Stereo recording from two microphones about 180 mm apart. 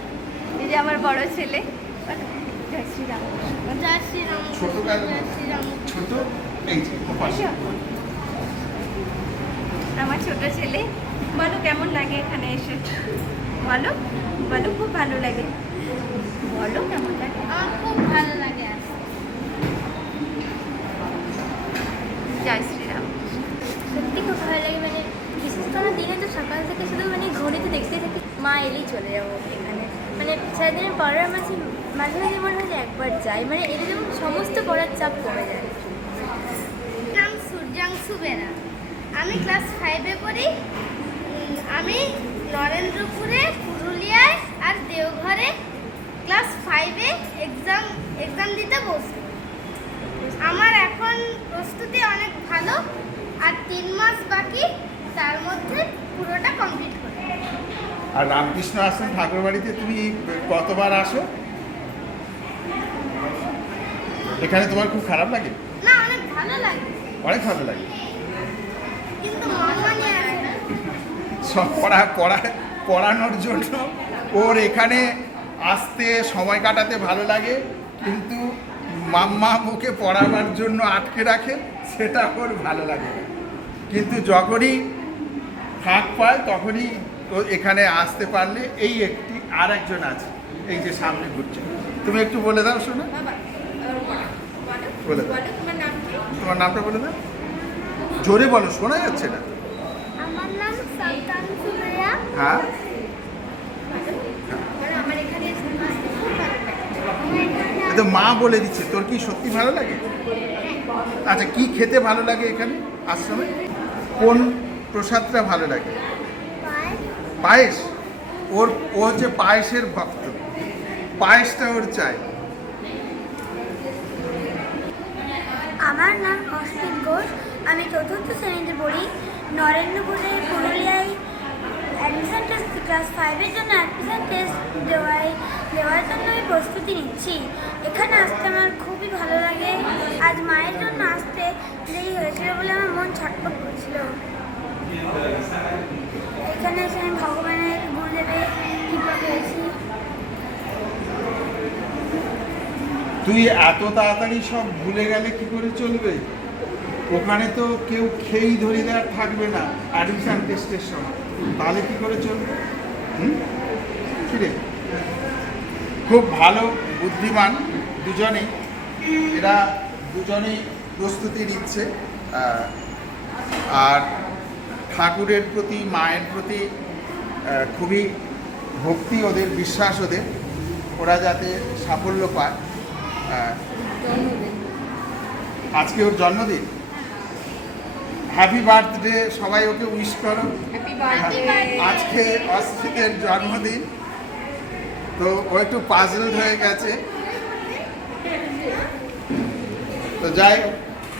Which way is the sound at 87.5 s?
5° right (ahead or behind).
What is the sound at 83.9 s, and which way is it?
A man's voice, 10° right (ahead or behind).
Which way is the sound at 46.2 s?
10° right (ahead or behind).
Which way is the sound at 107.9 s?
15° right (ahead or behind).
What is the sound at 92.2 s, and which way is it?
A man's voice, 10° right (ahead or behind).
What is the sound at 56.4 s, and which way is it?
A child's voice, 20° right (ahead or behind).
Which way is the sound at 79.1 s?
Centre (ahead or behind).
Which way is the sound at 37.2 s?
10° right (ahead or behind).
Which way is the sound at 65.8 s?
25° right (ahead or behind).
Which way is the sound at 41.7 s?
10° right (ahead or behind).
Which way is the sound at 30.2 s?
25° right (ahead or behind).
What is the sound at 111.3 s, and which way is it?
A man's voice, 25° right (ahead or behind).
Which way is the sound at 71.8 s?
5° left (ahead or behind).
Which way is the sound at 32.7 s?
20° right (ahead or behind).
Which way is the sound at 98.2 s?
20° right (ahead or behind).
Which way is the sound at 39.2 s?
10° right (ahead or behind).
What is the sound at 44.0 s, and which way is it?
A woman's voice, 10° right (ahead or behind).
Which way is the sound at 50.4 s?
10° right (ahead or behind).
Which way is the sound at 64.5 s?
Centre (ahead or behind).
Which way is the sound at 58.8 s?
Centre (ahead or behind).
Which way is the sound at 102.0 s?
10° right (ahead or behind).